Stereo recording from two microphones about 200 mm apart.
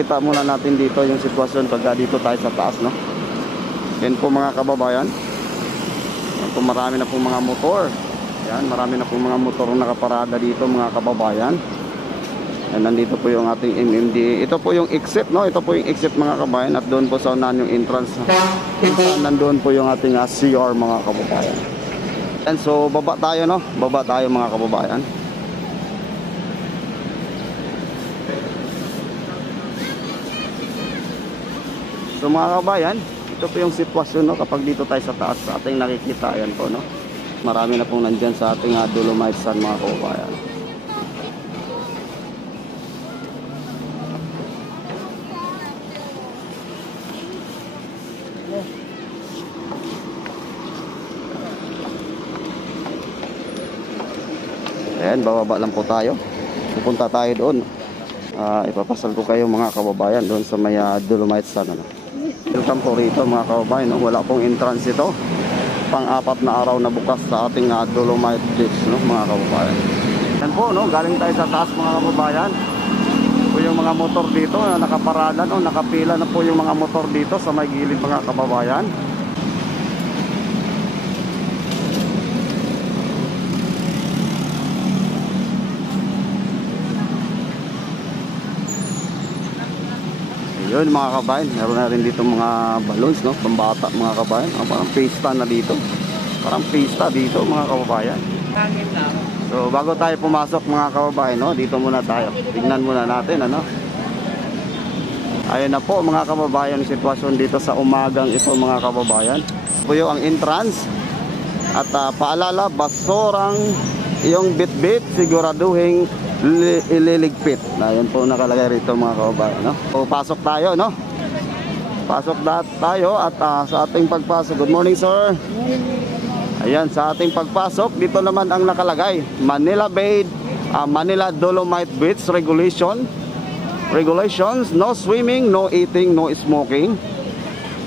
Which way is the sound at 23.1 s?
Centre (ahead or behind).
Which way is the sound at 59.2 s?
10° left (ahead or behind).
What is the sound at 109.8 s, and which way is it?
Speech, centre (ahead or behind).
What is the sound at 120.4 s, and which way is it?
Speech, 10° right (ahead or behind).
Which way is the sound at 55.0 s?
Centre (ahead or behind).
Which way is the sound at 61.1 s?
35° left (ahead or behind).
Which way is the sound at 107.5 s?
20° left (ahead or behind).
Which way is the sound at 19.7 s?
20° left (ahead or behind).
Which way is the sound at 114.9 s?
5° right (ahead or behind).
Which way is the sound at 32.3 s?
10° right (ahead or behind).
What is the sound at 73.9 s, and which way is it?
Speech, 5° right (ahead or behind).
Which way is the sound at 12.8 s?
10° right (ahead or behind).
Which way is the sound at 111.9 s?
5° right (ahead or behind).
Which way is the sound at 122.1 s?
10° right (ahead or behind).